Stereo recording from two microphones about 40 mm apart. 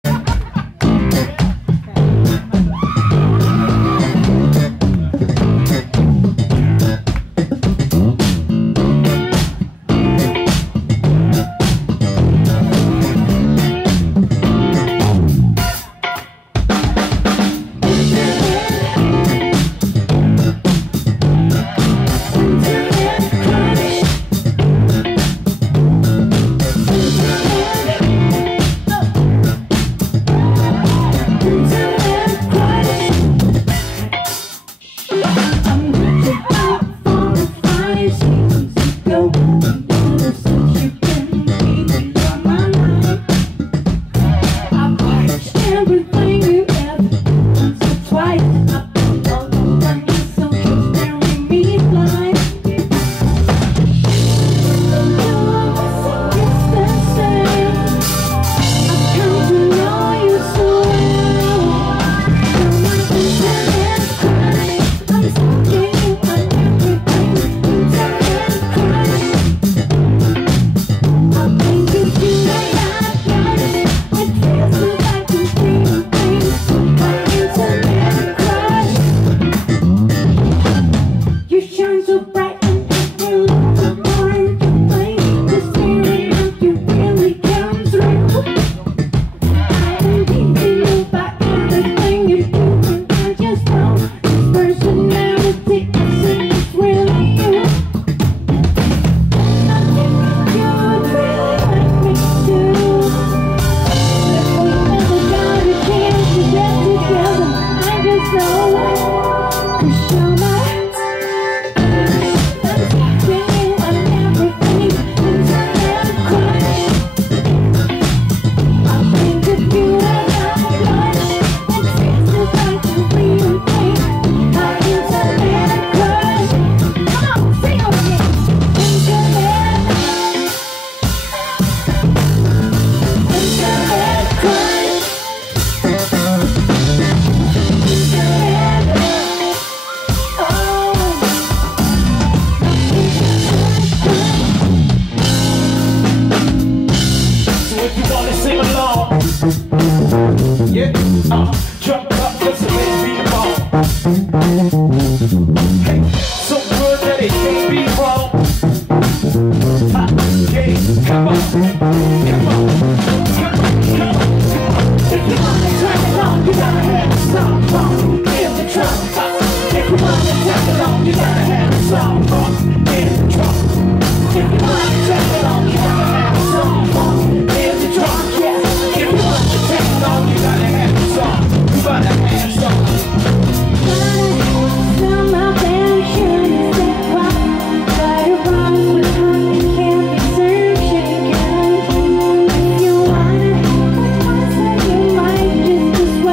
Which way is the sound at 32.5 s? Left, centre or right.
Centre.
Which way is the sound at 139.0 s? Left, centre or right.
Centre.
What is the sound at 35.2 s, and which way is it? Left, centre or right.
Music, centre.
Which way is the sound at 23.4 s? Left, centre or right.
Centre.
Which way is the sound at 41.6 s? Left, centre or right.
Centre.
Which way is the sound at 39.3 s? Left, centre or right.
Centre.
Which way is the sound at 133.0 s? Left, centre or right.
Centre.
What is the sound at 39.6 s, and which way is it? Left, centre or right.
Music, centre.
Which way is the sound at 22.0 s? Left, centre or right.
Centre.